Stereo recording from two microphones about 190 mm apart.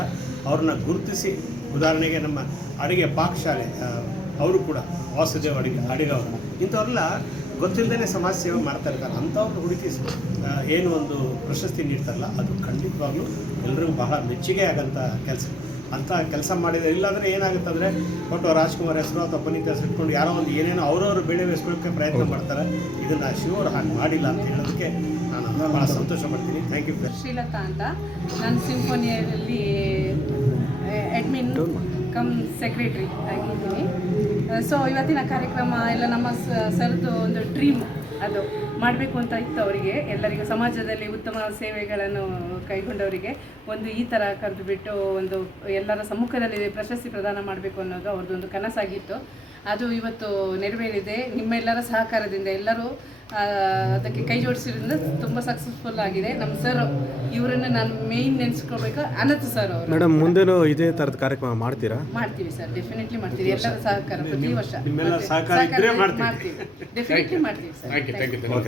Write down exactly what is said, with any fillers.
ಅವ್ರನ್ನ ಗುರುತಿಸಿ, ಉದಾಹರಣೆಗೆ ನಮ್ಮ ಅಡುಗೆ ಪಾಕಶಾಲೆ ಅವರು ಕೂಡ ವಾಸುದೇವ್ ಅಡುಗೆ ಅಡುಗೆ ಅವರು ಇಂಥವ್ರೆಲ್ಲ ಗೊತ್ತಿಲ್ಲದೇ ಸಮಾಜ ಸೇವೆ ಮಾಡ್ತಾ ಇರ್ತಾರೆ. ಅಂಥವ್ರನ್ನ ಹುಡುಕಿ ಏನು ಒಂದು ಪ್ರಶಸ್ತಿ ನೀಡ್ತಾರಲ್ಲ, ಅದು ಖಂಡಿತವಾಗ್ಲೂ ಎಲ್ಲರಿಗೂ ಬಹಳ ಮೆಚ್ಚುಗೆ ಆಗೋಂಥ ಕೆಲಸ. ಅಂಥ ಕೆಲಸ ಮಾಡಿದರೆ ಇಲ್ಲಾಂದರೆ ಏನಾಗುತ್ತಂದರೆ ಫೋಟೋ ರಾಜ್ಕುಮಾರ್ ಹೆಸರು ಅಥವಾ ಪುನೀತ್ ಹೆಸರು ಇಟ್ಕೊಂಡು ಯಾರೋ ಒಂದು ಏನೇನೋ ಅವರವರು ಬೆಳೆ ಬೇಯಿಸ್ಕೊಳ್ಳೋಕ್ಕೆ ಪ್ರಯತ್ನ ಮಾಡ್ತಾರೆ. ಇದನ್ನು ಶಿವರು ಹಾಗೆ ಮಾಡಿಲ್ಲ ಅಂತ ಹೇಳೋದಕ್ಕೆ ನಾನು ಭಾಳ ಸಂತೋಷ ಪಡ್ತೀನಿ. Thank you. ಶ್ರೀಲತಾ ಅಂತ, ನಾನು ಸಿಂಫೋನಿಯಲ್ಲಿ ಅಡ್ಮಿನ್ ಕಮ್ ಸೆಕ್ರೆಟ್ರಿ ಆಗಿದ್ದೀನಿ. ಸೊ ಇವತ್ತಿನ ಕಾರ್ಯಕ್ರಮ ಎಲ್ಲ ನಮ್ಮ ಸರ್ದು ಒಂದು ಡ್ರೀಮ್ ಅದು ಮಾಡಬೇಕು ಅಂತ ಇತ್ತು ಅವರಿಗೆ. ಎಲ್ಲರಿಗೂ ಸಮಾಜದಲ್ಲಿ ಉತ್ತಮ ಸೇವೆಗಳನ್ನು ಕೈಗೊಂಡವರಿಗೆ ಒಂದು ಈ ಥರ ಕರೆದು ಬಿಟ್ಟು ಒಂದು ಎಲ್ಲರ ಸಮ್ಮುಖದಲ್ಲಿ ಪ್ರಶಸ್ತಿ ಪ್ರದಾನ ಮಾಡಬೇಕು ಅನ್ನೋದು ಅವ್ರದ್ದೊಂದು ಕನಸಾಗಿತ್ತು. ಅದು ಇವತ್ತು ನೆರವೇರಿದೆ. ನಿಮ್ಮೆಲ್ಲರ ಸಹಕಾರದಿಂದ ಎಲ್ಲರೂ ಅದಕ್ಕೆ ಕೈ ಜೋಡಿಸಿದ್ರಿಂದ ತುಂಬ ಸಕ್ಸಸ್ಫುಲ್ ಆಗಿದೆ. ನಮ್ಮ ಸರ್ ಇವರನ್ನು ನಾನು ಮೇಯ್ನ್ ನೆನೆಸ್ಕೊಳ್ಬೇಕು, ಅನಂತ್ ಸರ್ ಅವರು. ಮೇಡಮ್, ಮುಂದೇನೂ ಇದೇ ಥರದ ಕಾರ್ಯಕ್ರಮ ಮಾಡ್ತೀರಾ? ಮಾಡ್ತೀವಿ ಸರ್, ಡೆಫಿನೆಟ್ಲಿ ಮಾಡ್ತೀವಿ. ಎಲ್ಲರ ಸಹಕಾರ ಪ್ರತಿ ವರ್ಷ ಮಾಡ್ತೀವಿ, ಡೆಫಿನೆಟ್ಲಿ ಮಾಡ್ತೀವಿ ಸರ್.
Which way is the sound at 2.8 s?
20° left (ahead or behind).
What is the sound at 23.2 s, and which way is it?
A man's voice, 20° left (ahead or behind).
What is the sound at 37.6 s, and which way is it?
A woman's voice, 5° left (ahead or behind).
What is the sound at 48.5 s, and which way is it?
A woman's voice, 10° left (ahead or behind).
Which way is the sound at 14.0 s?
20° left (ahead or behind).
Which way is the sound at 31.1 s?
Centre (ahead or behind).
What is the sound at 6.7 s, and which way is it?
A man's voice, 20° left (ahead or behind).